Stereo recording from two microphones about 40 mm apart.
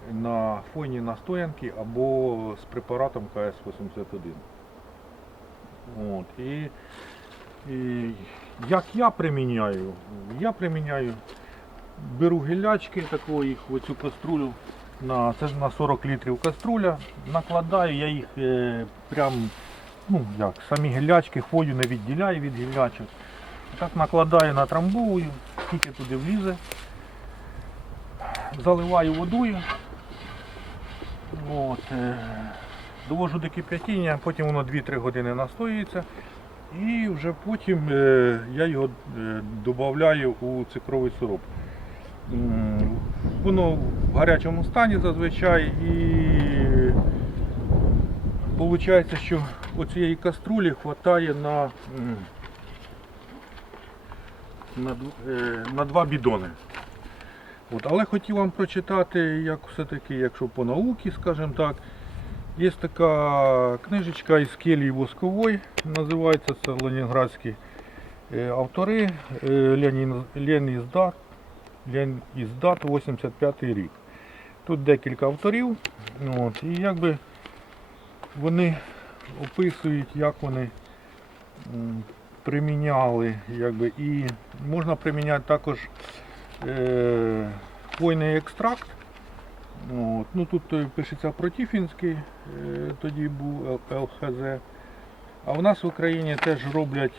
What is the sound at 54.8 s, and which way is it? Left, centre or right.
Speech, centre.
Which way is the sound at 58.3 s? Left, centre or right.
Centre.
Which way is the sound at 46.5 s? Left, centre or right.
Centre.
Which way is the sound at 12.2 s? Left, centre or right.
Centre.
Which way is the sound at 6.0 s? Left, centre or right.
Centre.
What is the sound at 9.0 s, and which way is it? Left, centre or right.
Speech, centre.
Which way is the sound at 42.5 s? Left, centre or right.
Centre.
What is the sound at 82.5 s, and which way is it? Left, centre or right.
Speech, centre.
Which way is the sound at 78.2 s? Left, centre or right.
Centre.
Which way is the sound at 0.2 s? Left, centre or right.
Centre.